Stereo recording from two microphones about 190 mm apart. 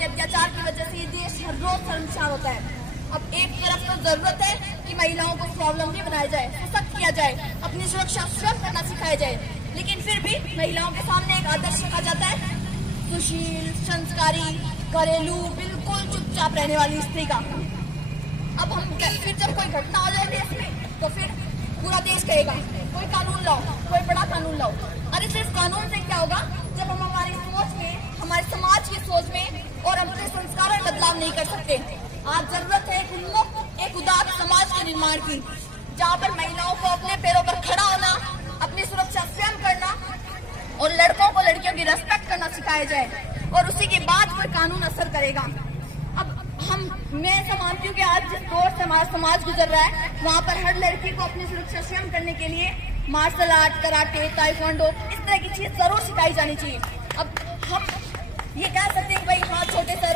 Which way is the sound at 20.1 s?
20° left (ahead or behind).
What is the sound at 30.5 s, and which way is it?
Vehicle, 10° left (ahead or behind).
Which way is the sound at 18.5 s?
20° left (ahead or behind).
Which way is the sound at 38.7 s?
15° left (ahead or behind).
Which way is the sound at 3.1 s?
20° left (ahead or behind).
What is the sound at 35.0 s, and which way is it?
Speech, 20° left (ahead or behind).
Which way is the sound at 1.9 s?
10° left (ahead or behind).